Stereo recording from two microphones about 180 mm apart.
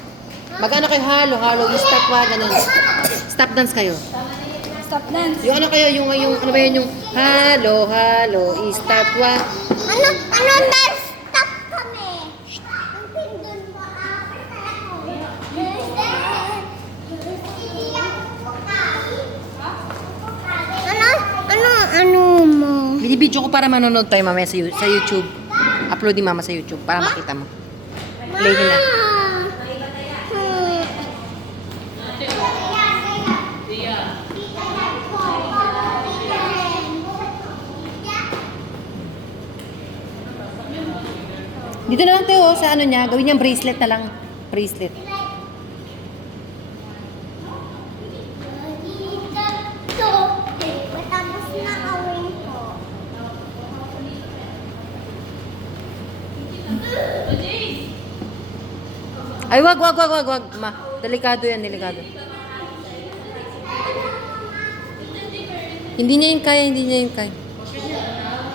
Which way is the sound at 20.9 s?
5° right (ahead or behind).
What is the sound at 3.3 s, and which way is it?
A woman's voice, 30° right (ahead or behind).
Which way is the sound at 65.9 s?
25° left (ahead or behind).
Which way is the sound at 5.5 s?
50° right (ahead or behind).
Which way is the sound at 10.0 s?
Centre (ahead or behind).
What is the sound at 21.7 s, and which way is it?
Baby cry, 70° right (ahead or behind).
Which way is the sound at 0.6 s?
30° right (ahead or behind).